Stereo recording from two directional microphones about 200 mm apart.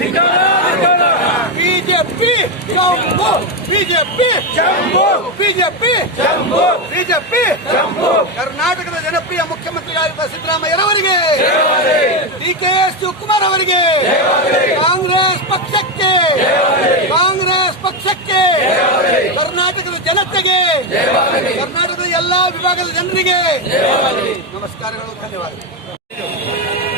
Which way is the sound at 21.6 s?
25° left (ahead or behind).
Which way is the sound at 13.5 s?
25° left (ahead or behind).